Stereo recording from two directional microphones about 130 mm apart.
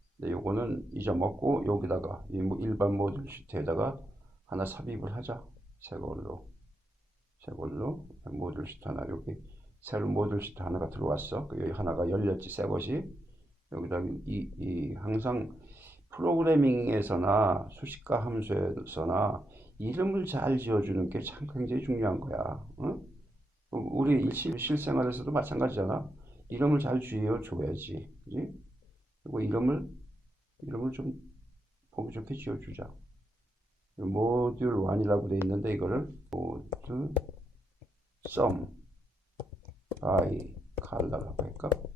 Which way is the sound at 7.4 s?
15° right (ahead or behind).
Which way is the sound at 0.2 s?
15° right (ahead or behind).